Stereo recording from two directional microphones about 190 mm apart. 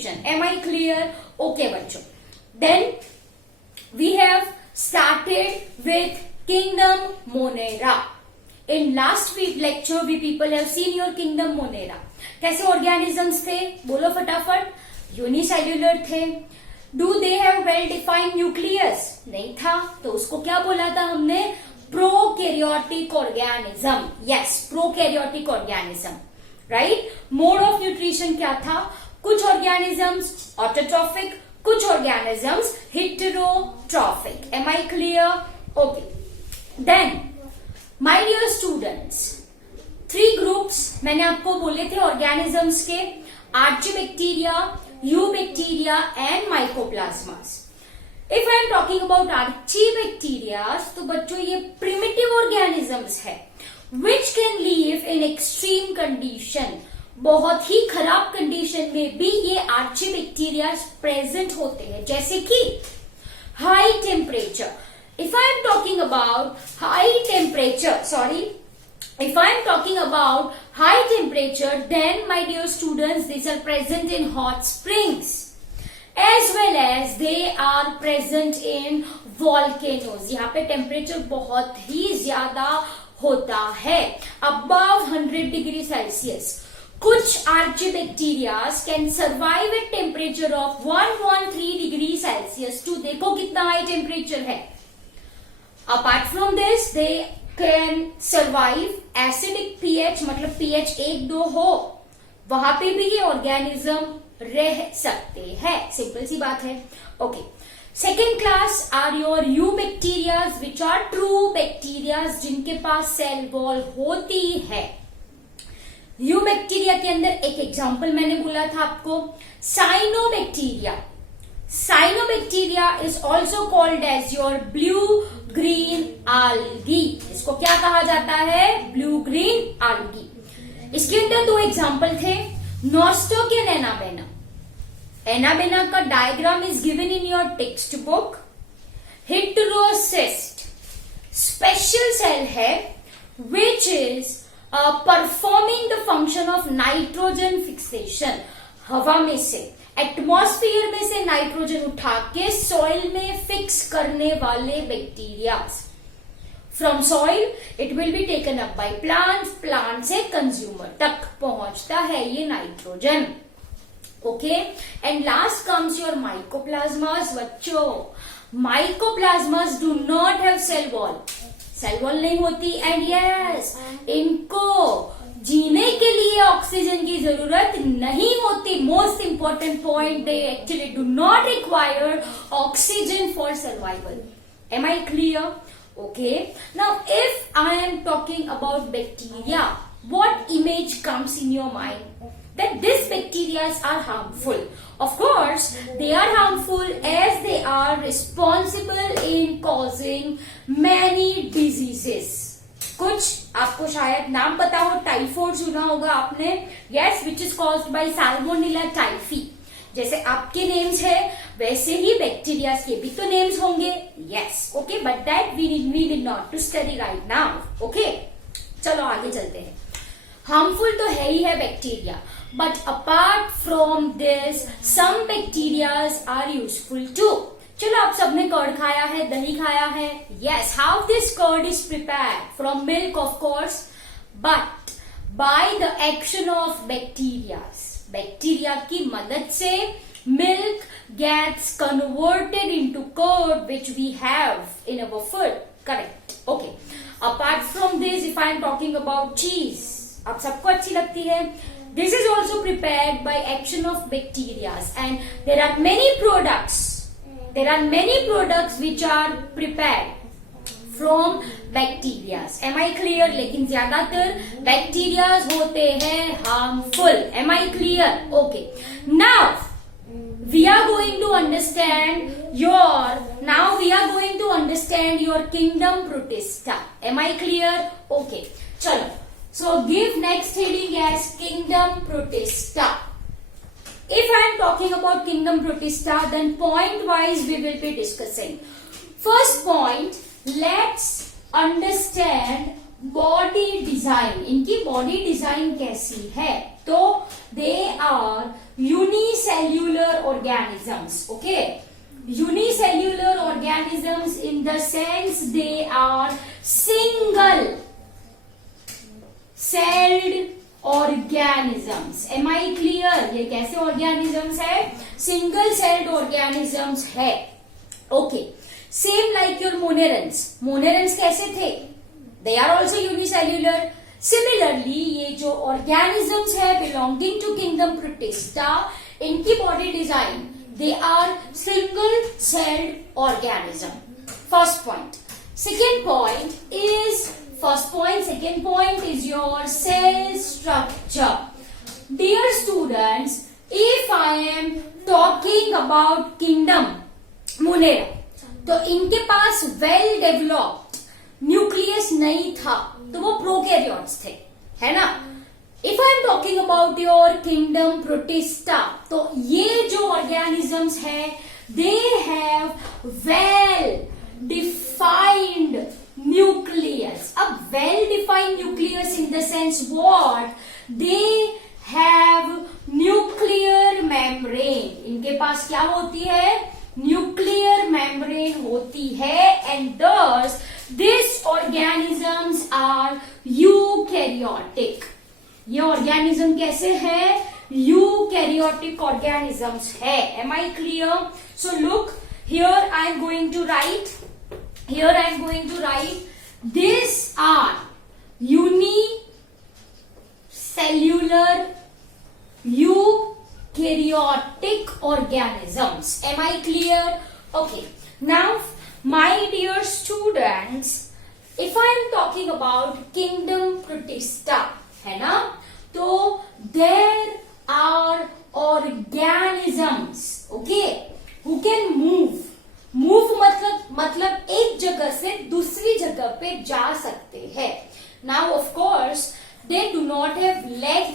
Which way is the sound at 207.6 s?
10° left (ahead or behind).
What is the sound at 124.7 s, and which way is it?
A woman's voice, 10° left (ahead or behind).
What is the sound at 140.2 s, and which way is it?
A woman's voice, centre (ahead or behind).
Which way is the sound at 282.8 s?
20° left (ahead or behind).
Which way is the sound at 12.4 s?
10° left (ahead or behind).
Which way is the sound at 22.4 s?
10° left (ahead or behind).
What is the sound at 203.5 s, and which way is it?
A woman's voice, 15° left (ahead or behind).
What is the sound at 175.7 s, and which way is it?
A woman's voice, 10° left (ahead or behind).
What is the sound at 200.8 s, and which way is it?
A woman's voice, 15° left (ahead or behind).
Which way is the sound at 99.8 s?
10° left (ahead or behind).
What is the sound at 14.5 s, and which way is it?
A woman's voice, 10° left (ahead or behind).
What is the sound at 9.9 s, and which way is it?
A woman's voice, 5° left (ahead or behind).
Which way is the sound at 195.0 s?
10° left (ahead or behind).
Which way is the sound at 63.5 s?
10° left (ahead or behind).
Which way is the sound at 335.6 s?
20° left (ahead or behind).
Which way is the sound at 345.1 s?
15° left (ahead or behind).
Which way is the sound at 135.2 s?
10° left (ahead or behind).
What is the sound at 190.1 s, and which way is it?
A woman's voice, 10° left (ahead or behind).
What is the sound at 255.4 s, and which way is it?
A woman's voice, 10° left (ahead or behind).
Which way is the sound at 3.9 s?
10° left (ahead or behind).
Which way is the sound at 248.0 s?
10° left (ahead or behind).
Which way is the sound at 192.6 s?
10° left (ahead or behind).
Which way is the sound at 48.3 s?
10° left (ahead or behind).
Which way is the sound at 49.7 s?
10° left (ahead or behind).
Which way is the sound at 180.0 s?
10° left (ahead or behind).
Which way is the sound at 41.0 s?
10° left (ahead or behind).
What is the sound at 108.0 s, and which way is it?
A woman's voice, 10° left (ahead or behind).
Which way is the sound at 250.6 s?
10° left (ahead or behind).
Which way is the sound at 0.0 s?
10° left (ahead or behind).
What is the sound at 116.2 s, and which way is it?
A woman's voice, 10° left (ahead or behind).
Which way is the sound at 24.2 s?
10° left (ahead or behind).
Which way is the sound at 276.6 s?
10° left (ahead or behind).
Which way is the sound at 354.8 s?
15° left (ahead or behind).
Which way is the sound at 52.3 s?
10° left (ahead or behind).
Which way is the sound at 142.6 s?
10° left (ahead or behind).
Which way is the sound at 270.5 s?
10° left (ahead or behind).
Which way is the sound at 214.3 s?
10° left (ahead or behind).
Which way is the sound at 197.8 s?
15° left (ahead or behind).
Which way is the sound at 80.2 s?
10° left (ahead or behind).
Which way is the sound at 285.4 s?
15° left (ahead or behind).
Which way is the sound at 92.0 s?
10° left (ahead or behind).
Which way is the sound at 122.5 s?
10° left (ahead or behind).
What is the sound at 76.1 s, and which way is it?
A woman's voice, 10° left (ahead or behind).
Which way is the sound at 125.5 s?
10° left (ahead or behind).